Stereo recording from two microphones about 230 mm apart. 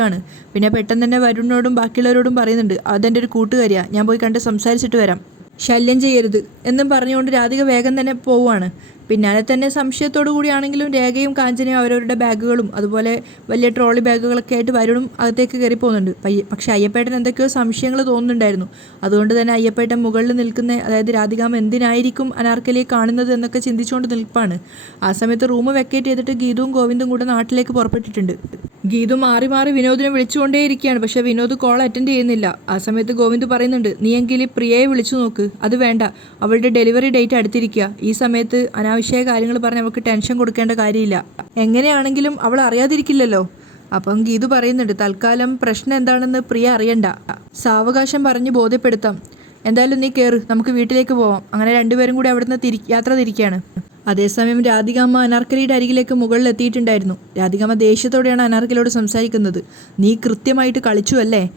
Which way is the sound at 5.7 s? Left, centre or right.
Right.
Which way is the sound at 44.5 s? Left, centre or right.
Right.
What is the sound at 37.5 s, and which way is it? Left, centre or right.
Speech, right.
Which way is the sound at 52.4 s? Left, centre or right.
Right.